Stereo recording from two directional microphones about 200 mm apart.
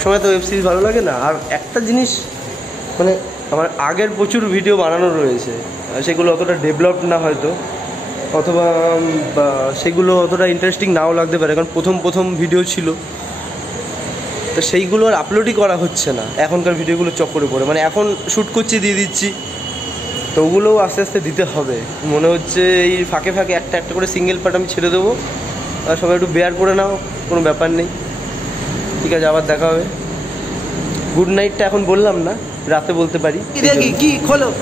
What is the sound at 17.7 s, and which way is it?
Speech, centre (ahead or behind).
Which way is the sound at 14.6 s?
Centre (ahead or behind).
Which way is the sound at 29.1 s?
5° left (ahead or behind).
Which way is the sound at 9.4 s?
20° left (ahead or behind).